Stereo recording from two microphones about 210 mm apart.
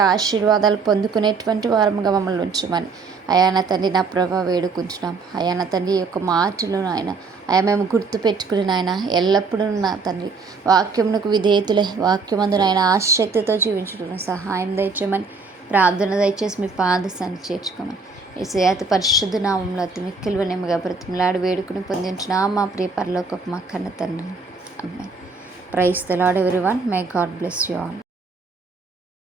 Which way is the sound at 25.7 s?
10° right (ahead or behind).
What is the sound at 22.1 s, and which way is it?
A woman's voice, 15° left (ahead or behind).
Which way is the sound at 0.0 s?
20° right (ahead or behind).